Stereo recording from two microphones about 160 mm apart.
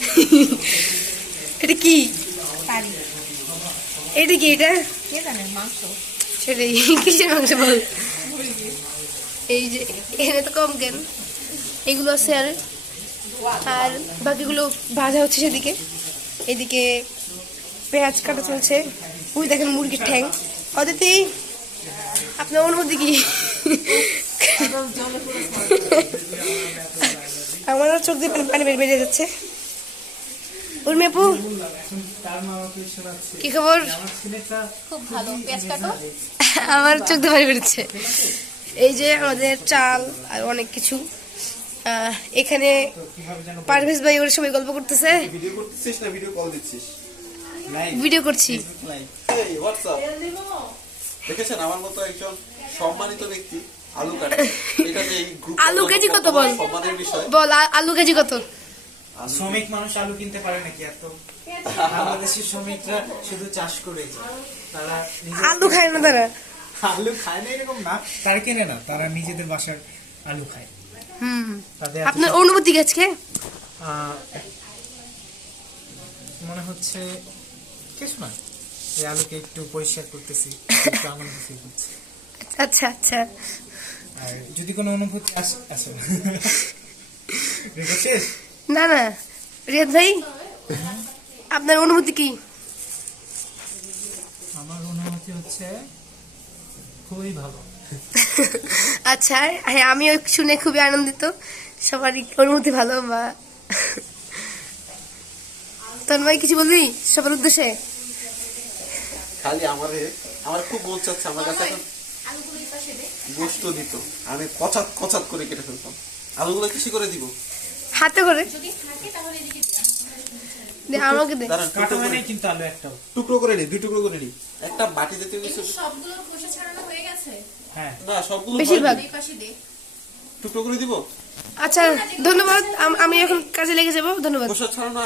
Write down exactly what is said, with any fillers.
এটা কি এটা কি এটা মাংস সেটাই কিসের মাংস বল এই যে এখানে তো কম কেন এগুলো আছে আর আর বাকিগুলো ভাজা হচ্ছে সেদিকে এদিকে পেঁয়াজ কাটা চলছে ওই দেখেন মুরগির ঠ্যাং অদিতি আপনার অনুমতি কি আমারও চোখ দিয়ে পানি বের বেরিয়ে যাচ্ছে উর্মি আপু কি খবর খুব ভালো পেঁয়াজ কাটো আমার চোখ দিয়ে পানি বেরোচ্ছে এই যে আমাদের চাল আর অনেক কিছু এখানে পারভেজ ভাই ওরা সবাই গল্প করতেছে ভিডিও করতেছিস না ভিডিও কল দিচ্ছিস লাইভ ভিডিও করছি এই হোয়াটসঅ্যাপ দেখেছেন আমার মতো একজন সম্মানিত ব্যক্তি আলু কাটে এটা যে এই গ্রুপ আলু কেজি কত বল সম্মানের বিষয় বল আলু কেজি কত শ্রমিক মানুষ আলু কিনতে পারে নাকি এত বাংলাদেশের শ্রমিকরা শুধু চাষ করে তারা আলু খায় না তারা আলু খায় না এরকম না তারা কিনে না তারা নিজেদের বাসার আলু খায় হুম আপনার অনুভূতি আজকে মনে হচ্ছে কিছু না এই আলুকে একটু পরিষ্কার করতেছি একটু আনন্দ ফিল করছি আচ্ছা আচ্ছা আর যদি কোনো অনুভূতি আসে আসে রেখেছিস না না রিয়াদ ভাই আপনার অনুভূতি কি আমার অনুভূতি হচ্ছে খুবই ভালো আচ্ছা হ্যাঁ আমিও শুনে খুবই আনন্দিত সবারই অনুভূতি ভালো বা তন্ময় কিছু বলবি সবার উদ্দেশ্যে খালি আমার আমার খুব মন চাচ্ছে আমার কাছে এখন গোশত দিত আমি কচাত কচাত করে কেটে ফেলতাম আলুগুলো কিসে করে দিব হাতে করে যদি থাকে তাহলে এদিকে দে আমাকে দে কাটা মানে কিন্তু আলু একটা টুকরো করে নি দুই টুকরো করে নি একটা বাটিতে তুই সবগুলো খোসা ছাড়ানো হয়ে গেছে হ্যাঁ না সবগুলো বেশিরভাগ এই পাশে দে টুকরো করে দিব আচ্ছা ধন্যবাদ আমি এখন কাজে লেগে যাব ধন্যবাদ খোসা ছাড়ানো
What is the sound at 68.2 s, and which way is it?
Speech, 55° right (ahead or behind).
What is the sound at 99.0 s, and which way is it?
A woman's voice, centre (ahead or behind).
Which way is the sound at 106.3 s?
15° left (ahead or behind).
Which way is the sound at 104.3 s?
Centre (ahead or behind).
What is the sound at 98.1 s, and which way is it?
A woman's voice, 10° left (ahead or behind).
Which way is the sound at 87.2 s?
Centre (ahead or behind).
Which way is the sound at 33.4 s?
5° left (ahead or behind).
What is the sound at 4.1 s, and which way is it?
Speech, 5° right (ahead or behind).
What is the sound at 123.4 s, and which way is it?
Speech, 55° left (ahead or behind).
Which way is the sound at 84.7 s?
50° right (ahead or behind).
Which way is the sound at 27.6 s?
Centre (ahead or behind).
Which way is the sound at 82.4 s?
15° right (ahead or behind).